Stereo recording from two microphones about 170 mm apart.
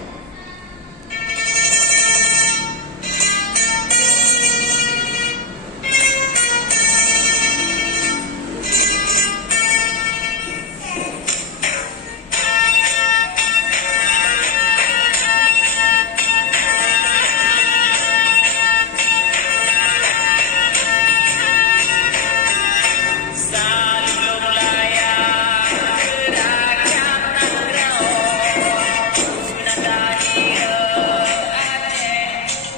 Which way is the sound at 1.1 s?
55° left (ahead or behind).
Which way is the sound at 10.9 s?
50° left (ahead or behind).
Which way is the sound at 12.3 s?
55° left (ahead or behind).